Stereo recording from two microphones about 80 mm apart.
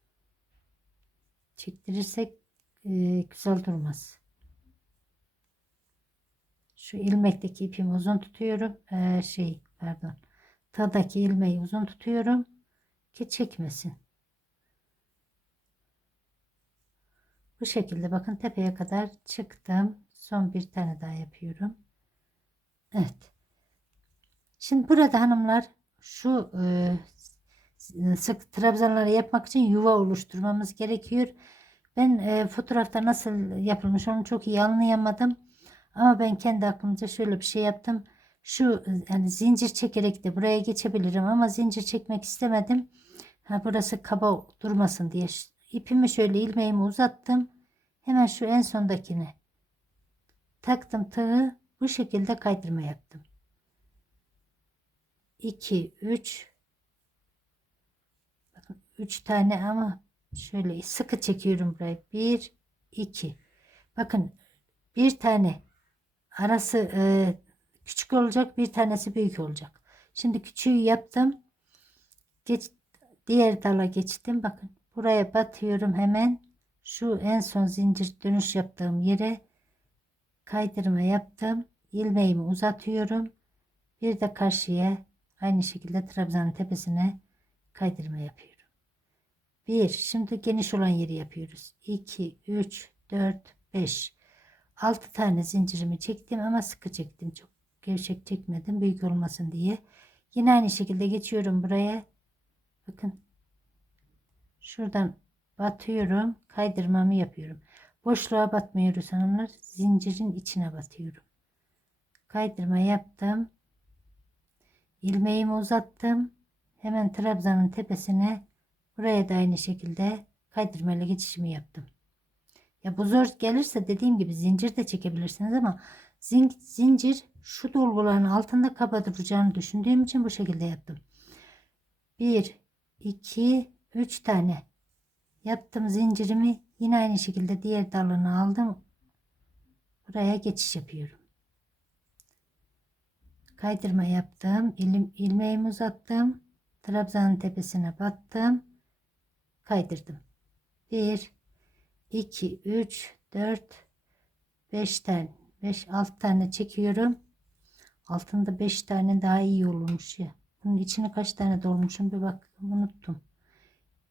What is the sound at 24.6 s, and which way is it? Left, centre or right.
Speech, right.